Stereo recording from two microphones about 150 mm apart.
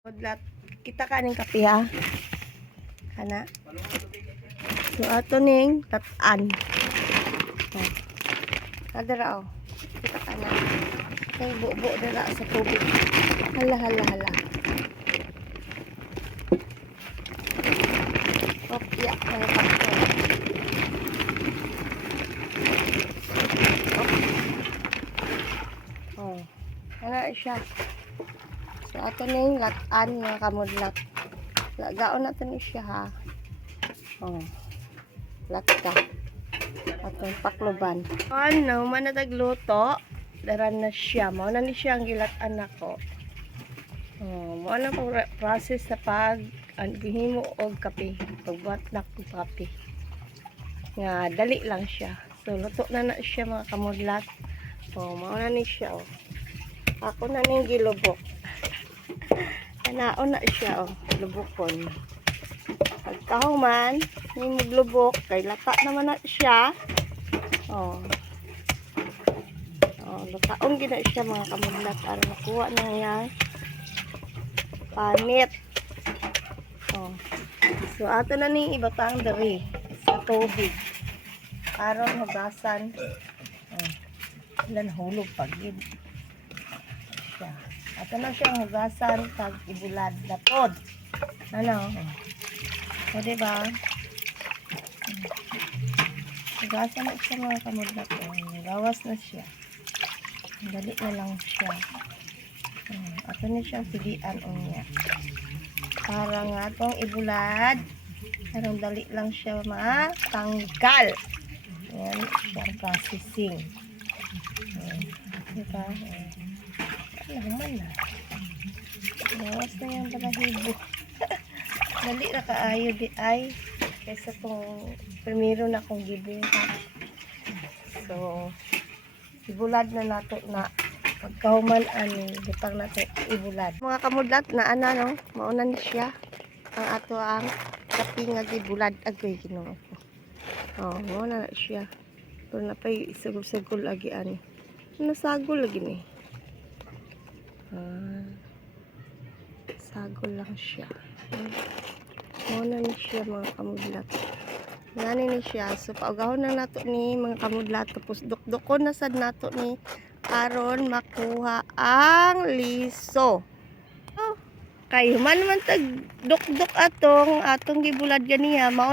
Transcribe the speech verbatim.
Udlat kita kaning kape ha. Kana. So ato ning tat-an. Oh. Adara oh. Kita kana. Kay bubo dala sa tubig. Hala hala hala. Kopya mga kapto. Oh. Ana siya. So ato na yung lat-an mga kamudlat. Lagaon natin siya ha. Oh. Latka. Ato yung pakloban. Ano, manatagluto. Daran na siya. Mao na ni siya ang gilat-an ako. Oh, mao na po process sa pag gihimo og kape. Pagbuhat na ko kape. Nga dali lang siya. So luto na na siya mga kamudlat. Oh, mao na ni siya oh. Ako na ning gilubok. Kanaon na siya oh, lubokon. Pagkahuman, ning maglubok kay lata naman na siya. Oh. Oh, lutaon gina siya mga kamudlat aron makuha na niya panit. Oh. So ato na ning ibatang diri sa tubig. Aron hugasan. Oh. Ilan hulog pagid. Siya. Ato na siyang hugasan pag ibulad na pod. Ano? O diba? Hugasan na siya mga kamudlat. Gawas na siya. Dali na lang siya. Ato na siyang pilian o niya. Para nga itong ibulad. Parang dali lang siya matanggal. Yan siyang processing. Diba? Naman na. Gawas na yung balahibo. Dali na kaayo di ay. Kaysa kung primero na kong gibing. So, ibulad na nato na. Pagkahuman ani, butang nato ibulad. Mga kamudlat na ana no, mauna ni siya. Ang ato ang kape nga gibulad agoy Ginoo ko. Oh, mauna na siya. Pero na pay sagol-sagol lagi ani. Nasagol lagi ni. Ah, sagol lang siya. Mauna ni siya mga kamudlat. Ngani ni siya. So paugahon na nato ni mga kamudlat. Tapos dukdukon na sad nato ni aron makuha ang liso. Oh, kayo man man tag dukduk atong atong gibulad ganiya.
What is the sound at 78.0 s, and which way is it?
Speech, 10° left (ahead or behind).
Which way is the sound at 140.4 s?
40° left (ahead or behind).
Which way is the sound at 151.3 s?
35° left (ahead or behind).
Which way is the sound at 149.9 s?
10° left (ahead or behind).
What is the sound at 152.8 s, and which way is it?
Speech, 50° left (ahead or behind).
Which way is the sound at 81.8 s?
20° left (ahead or behind).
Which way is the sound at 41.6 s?
5° right (ahead or behind).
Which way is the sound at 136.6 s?
20° left (ahead or behind).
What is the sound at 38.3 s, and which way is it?
Speech, centre (ahead or behind).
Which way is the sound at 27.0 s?
15° left (ahead or behind).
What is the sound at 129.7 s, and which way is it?
Speech, 10° left (ahead or behind).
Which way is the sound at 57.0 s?
5° left (ahead or behind).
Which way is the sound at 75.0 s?
15° left (ahead or behind).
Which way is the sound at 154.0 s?
45° left (ahead or behind).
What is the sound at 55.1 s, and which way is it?
Speech, 5° left (ahead or behind).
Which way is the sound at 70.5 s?
15° left (ahead or behind).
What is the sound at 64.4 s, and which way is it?
Speech, 15° left (ahead or behind).